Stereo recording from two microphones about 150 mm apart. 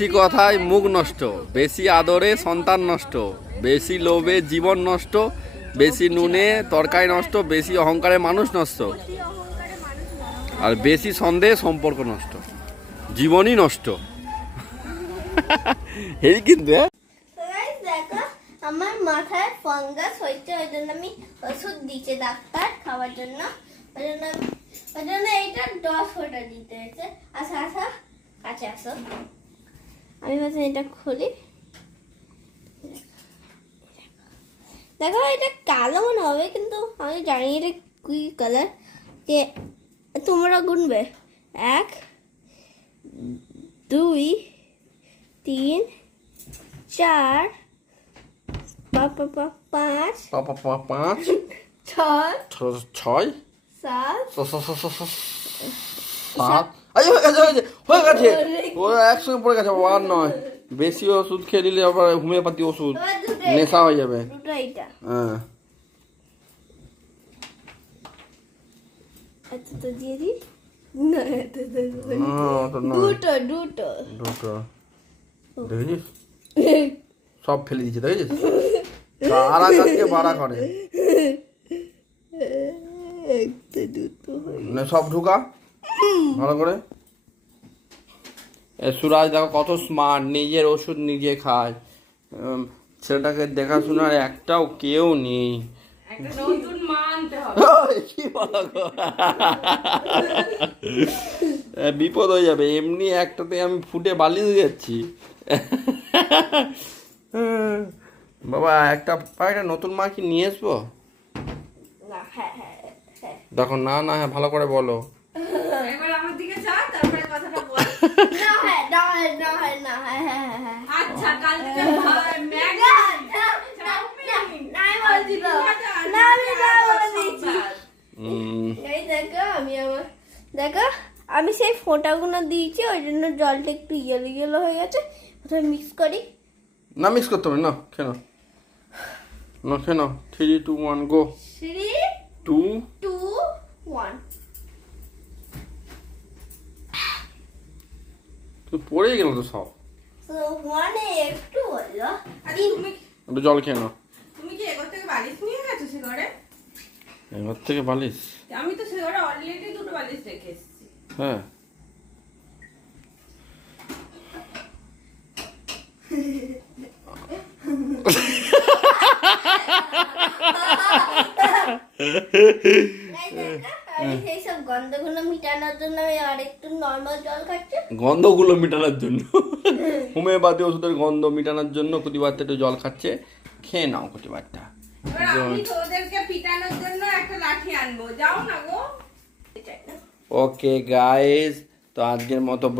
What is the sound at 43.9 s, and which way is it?
Speech, 50° left (ahead or behind).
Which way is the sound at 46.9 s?
60° left (ahead or behind).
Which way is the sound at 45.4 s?
50° left (ahead or behind).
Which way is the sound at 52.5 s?
Centre (ahead or behind).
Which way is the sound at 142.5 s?
10° right (ahead or behind).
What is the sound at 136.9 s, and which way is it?
Speech, centre (ahead or behind).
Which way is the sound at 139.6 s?
5° right (ahead or behind).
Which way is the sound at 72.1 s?
5° right (ahead or behind).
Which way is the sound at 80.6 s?
65° left (ahead or behind).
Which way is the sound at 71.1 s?
15° left (ahead or behind).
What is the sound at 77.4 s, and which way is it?
Speech, 5° right (ahead or behind).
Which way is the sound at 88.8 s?
10° right (ahead or behind).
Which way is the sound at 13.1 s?
Centre (ahead or behind).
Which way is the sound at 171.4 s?
Centre (ahead or behind).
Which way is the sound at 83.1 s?
40° left (ahead or behind).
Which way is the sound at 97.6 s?
20° right (ahead or behind).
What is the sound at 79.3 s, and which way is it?
Speech, 5° right (ahead or behind).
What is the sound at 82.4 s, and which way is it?
Whimper, 50° left (ahead or behind).